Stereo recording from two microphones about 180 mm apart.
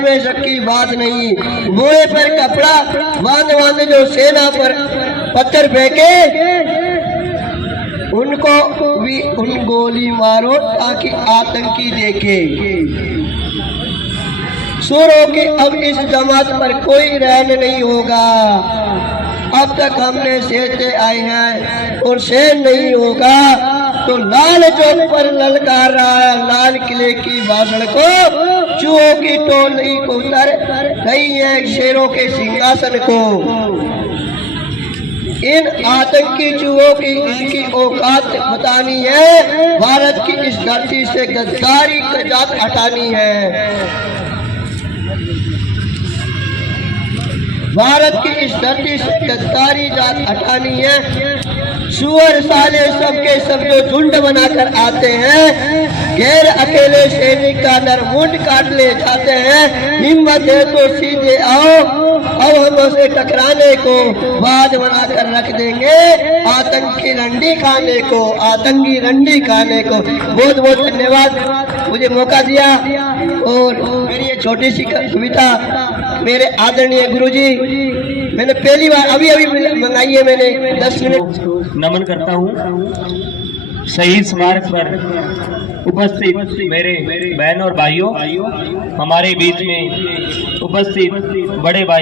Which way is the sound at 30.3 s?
55° left (ahead or behind).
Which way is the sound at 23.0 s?
60° left (ahead or behind).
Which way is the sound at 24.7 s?
60° left (ahead or behind).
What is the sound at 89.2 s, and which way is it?
A man's voice, 50° left (ahead or behind).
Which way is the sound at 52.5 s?
60° left (ahead or behind).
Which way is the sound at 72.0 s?
65° left (ahead or behind).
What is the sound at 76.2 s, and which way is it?
A man's voice, 65° left (ahead or behind).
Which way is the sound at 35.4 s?
55° left (ahead or behind).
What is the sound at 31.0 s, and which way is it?
A man's voice, 60° left (ahead or behind).